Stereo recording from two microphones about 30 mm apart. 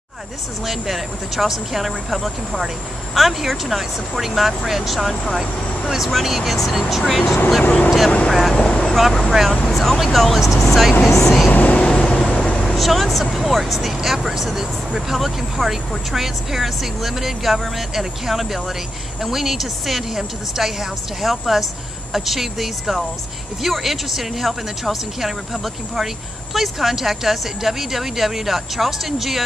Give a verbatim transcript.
Hi, this is Lynn Bennett with the Charleston County Republican Party. I'm here tonight supporting my friend Sean Pike, who is running against an entrenched liberal Democrat, Robert Brown, whose only goal is to save his seat. Sean supports the efforts of the Republican Party for transparency, limited government, and accountability, and we need to send him to the State House to help us achieve these goals. If you are interested in helping the Charleston County Republican Party, please contact us at w w w dot charleston go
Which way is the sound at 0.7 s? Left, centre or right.
Centre.